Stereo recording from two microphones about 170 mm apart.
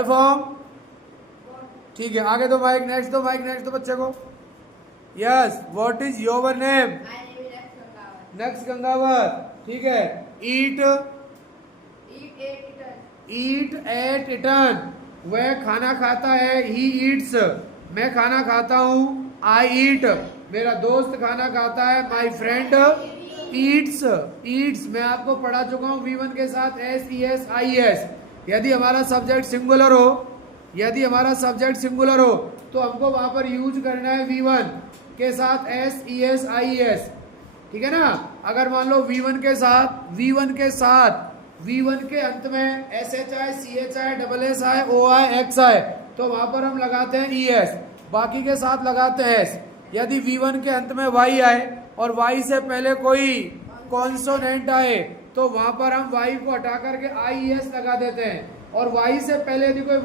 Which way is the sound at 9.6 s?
35° right (ahead or behind).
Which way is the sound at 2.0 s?
30° right (ahead or behind).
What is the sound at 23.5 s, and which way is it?
A man's voice, 75° right (ahead or behind).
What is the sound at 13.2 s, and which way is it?
A man's voice, 15° right (ahead or behind).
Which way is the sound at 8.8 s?
20° right (ahead or behind).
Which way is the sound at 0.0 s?
25° right (ahead or behind).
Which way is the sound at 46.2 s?
60° right (ahead or behind).